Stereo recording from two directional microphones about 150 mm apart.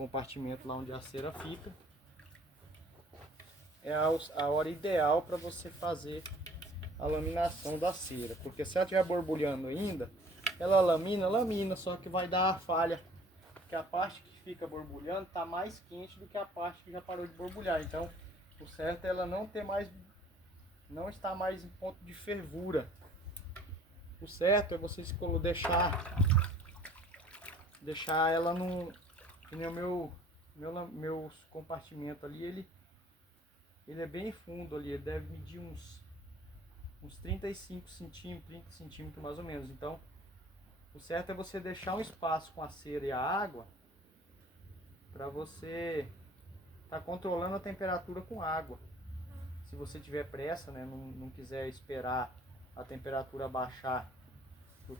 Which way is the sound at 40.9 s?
30° left (ahead or behind).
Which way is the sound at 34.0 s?
30° left (ahead or behind).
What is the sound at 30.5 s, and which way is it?
Speech, 30° left (ahead or behind).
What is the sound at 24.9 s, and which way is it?
Speech, 15° right (ahead or behind).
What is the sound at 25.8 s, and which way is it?
Water, 5° left (ahead or behind).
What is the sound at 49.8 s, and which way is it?
Speech, 25° left (ahead or behind).